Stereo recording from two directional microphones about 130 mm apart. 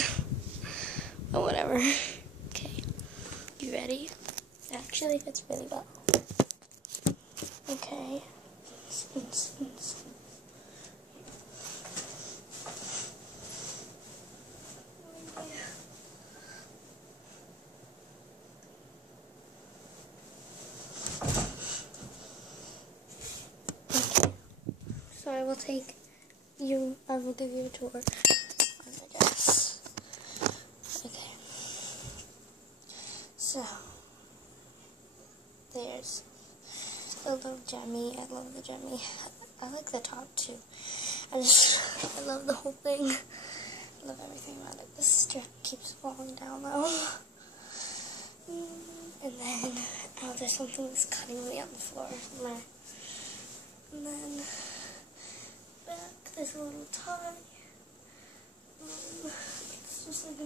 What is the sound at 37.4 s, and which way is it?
Speech, 35° left (ahead or behind).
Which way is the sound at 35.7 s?
30° left (ahead or behind).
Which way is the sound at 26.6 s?
25° left (ahead or behind).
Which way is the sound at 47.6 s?
30° left (ahead or behind).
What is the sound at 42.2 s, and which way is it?
Speech, 20° left (ahead or behind).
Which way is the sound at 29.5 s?
40° left (ahead or behind).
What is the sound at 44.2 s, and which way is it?
Speech, 25° left (ahead or behind).